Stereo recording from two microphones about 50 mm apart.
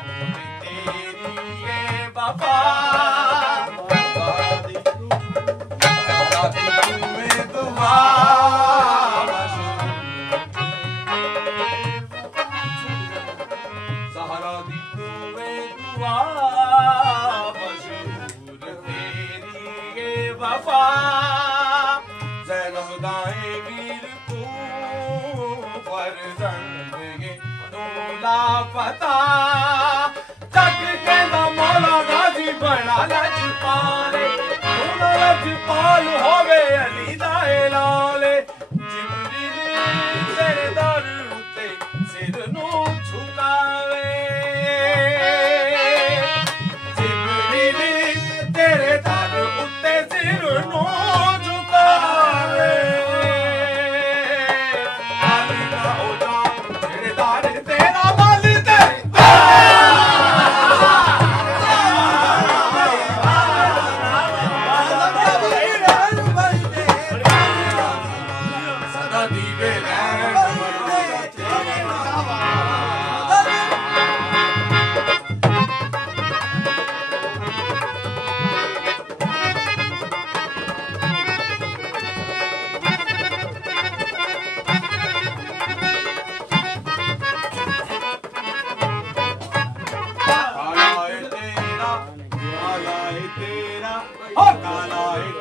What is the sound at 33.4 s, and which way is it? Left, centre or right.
Music, centre.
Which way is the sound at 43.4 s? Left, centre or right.
Centre.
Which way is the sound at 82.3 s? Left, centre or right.
Centre.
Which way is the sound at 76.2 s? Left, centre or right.
Centre.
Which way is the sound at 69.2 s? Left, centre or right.
Centre.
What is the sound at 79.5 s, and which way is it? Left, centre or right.
Music, centre.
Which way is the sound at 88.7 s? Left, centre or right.
Centre.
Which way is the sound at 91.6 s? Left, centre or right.
Centre.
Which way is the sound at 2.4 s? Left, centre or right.
Centre.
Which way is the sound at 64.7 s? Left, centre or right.
Centre.